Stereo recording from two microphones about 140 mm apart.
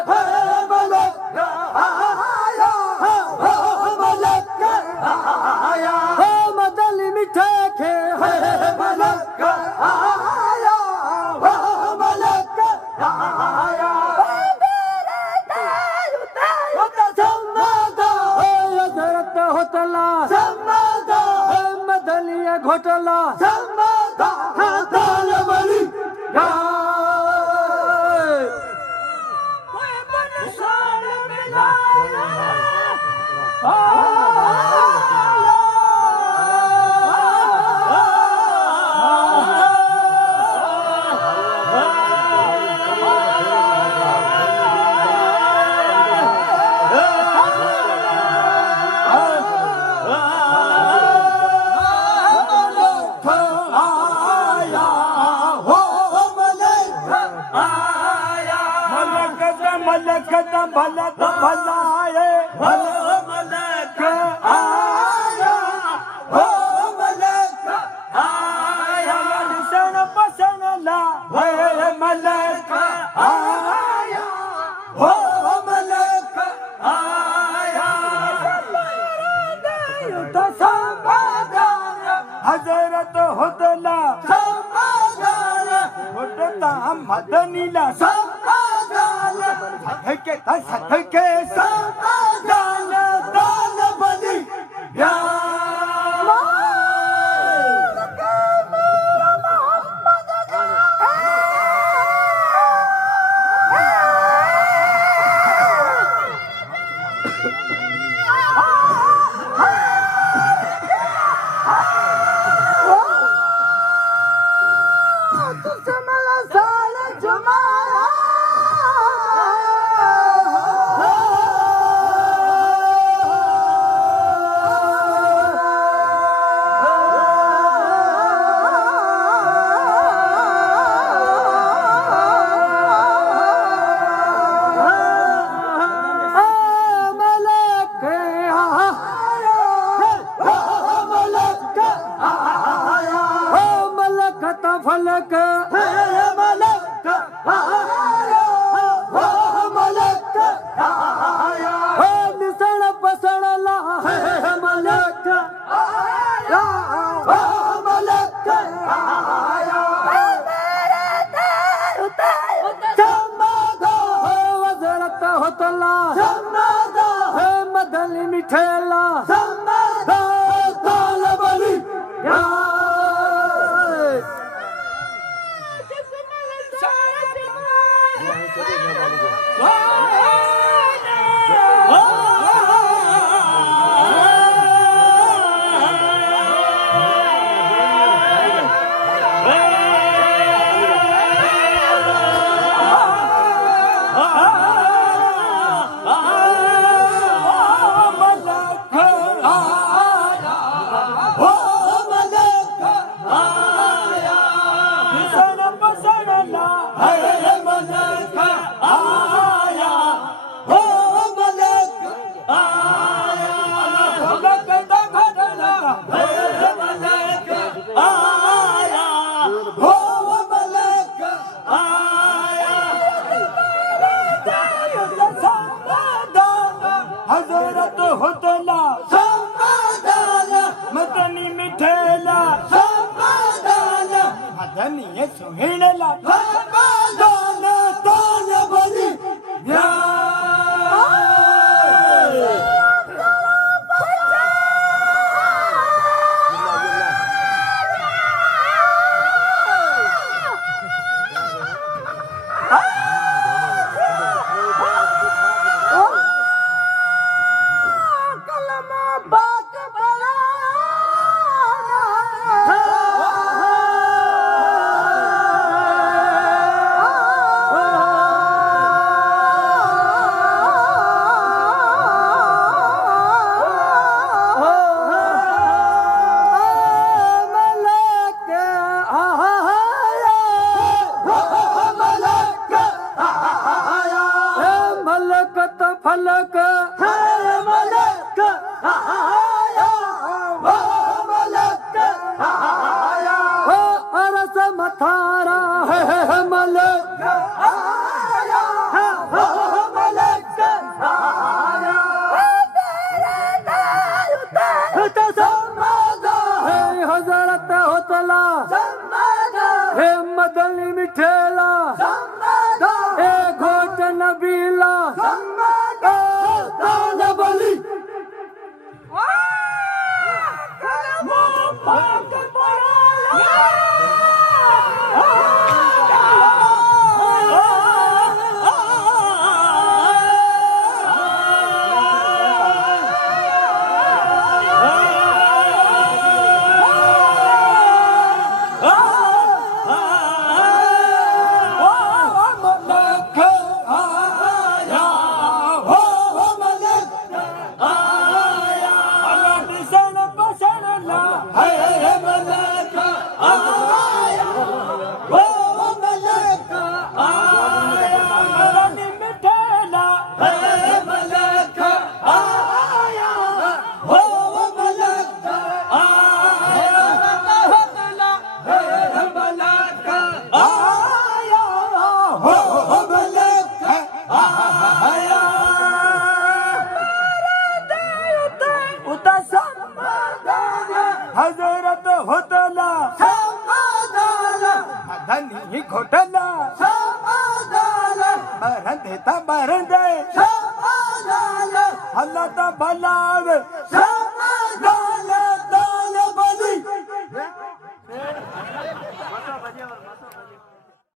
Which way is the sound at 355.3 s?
40° left (ahead or behind).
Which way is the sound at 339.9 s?
45° left (ahead or behind).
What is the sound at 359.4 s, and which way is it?
Music, 40° left (ahead or behind).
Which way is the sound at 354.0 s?
40° left (ahead or behind).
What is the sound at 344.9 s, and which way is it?
Music, 40° left (ahead or behind).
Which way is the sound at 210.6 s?
35° left (ahead or behind).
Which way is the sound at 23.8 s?
5° right (ahead or behind).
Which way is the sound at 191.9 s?
35° left (ahead or behind).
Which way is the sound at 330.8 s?
40° left (ahead or behind).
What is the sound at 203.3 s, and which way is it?
Singing, 40° left (ahead or behind).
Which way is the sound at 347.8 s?
40° left (ahead or behind).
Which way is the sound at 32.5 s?
30° left (ahead or behind).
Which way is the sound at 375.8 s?
15° left (ahead or behind).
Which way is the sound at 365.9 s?
40° left (ahead or behind).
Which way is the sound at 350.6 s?
40° left (ahead or behind).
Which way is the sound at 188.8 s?
55° left (ahead or behind).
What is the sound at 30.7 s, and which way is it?
Singing, 30° left (ahead or behind).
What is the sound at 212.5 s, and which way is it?
Chant, 40° left (ahead or behind).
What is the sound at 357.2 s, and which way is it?
Singing, 40° left (ahead or behind).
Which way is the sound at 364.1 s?
40° left (ahead or behind).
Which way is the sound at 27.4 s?
5° right (ahead or behind).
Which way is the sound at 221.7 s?
40° left (ahead or behind).